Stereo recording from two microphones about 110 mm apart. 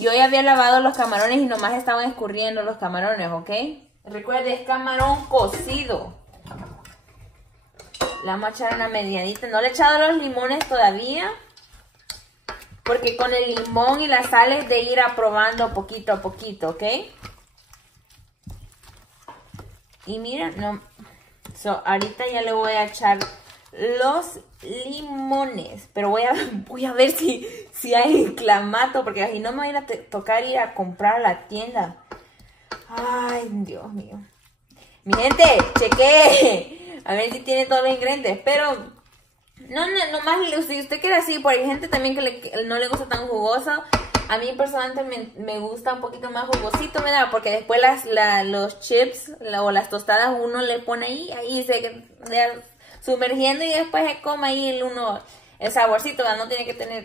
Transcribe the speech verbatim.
Yo ya había lavado los camarones y nomás estaban escurriendo los camarones, ¿ok? Recuerde, es camarón cocido. Le vamos a echar una medianita. No le he echado los limones todavía, porque con el limón y la sal es de ir aprobando poquito a poquito, ¿ok? Y mira, no. So, ahorita ya le voy a echar los limones. Pero voy a, voy a ver si, si hay clamato, porque así no me va a, a tocar ir a comprar a la tienda. Ay, Dios mío. Mi gente, chequé. A ver si tiene todos los ingredientes. Pero, no, no, nomás, si usted quiere así, porque hay gente también que, le, que no le gusta tan jugoso. A mí personalmente me, me gusta un poquito más jugosito, ¿verdad? Porque después las, la, los chips la, o las tostadas uno le pone ahí, ahí se queda sumergiendo y después se come ahí el, uno, el saborcito, ¿verdad? No tiene que tener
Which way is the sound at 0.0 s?
35° left (ahead or behind).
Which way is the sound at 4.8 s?
20° left (ahead or behind).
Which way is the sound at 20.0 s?
10° left (ahead or behind).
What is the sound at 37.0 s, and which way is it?
A woman's voice, 15° left (ahead or behind).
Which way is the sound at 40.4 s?
15° left (ahead or behind).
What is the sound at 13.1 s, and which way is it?
A woman's voice, 10° left (ahead or behind).